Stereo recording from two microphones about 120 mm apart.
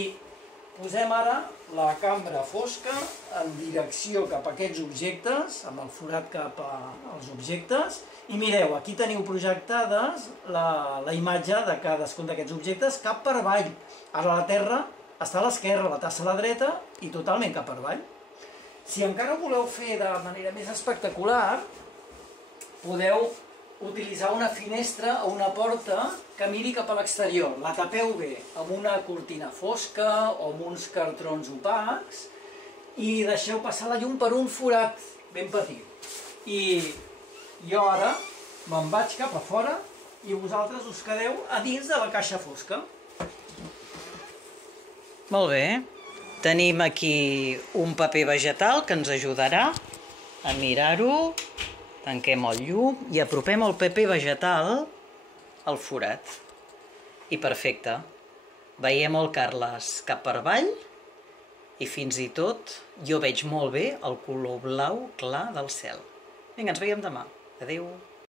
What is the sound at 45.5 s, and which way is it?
Insect, centre (ahead or behind).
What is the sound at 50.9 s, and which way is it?
Speech, 45° right (ahead or behind).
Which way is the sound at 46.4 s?
Centre (ahead or behind).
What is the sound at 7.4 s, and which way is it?
Speech, 30° left (ahead or behind).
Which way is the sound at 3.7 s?
35° left (ahead or behind).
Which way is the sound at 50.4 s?
70° right (ahead or behind).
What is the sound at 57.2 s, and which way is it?
Speech, centre (ahead or behind).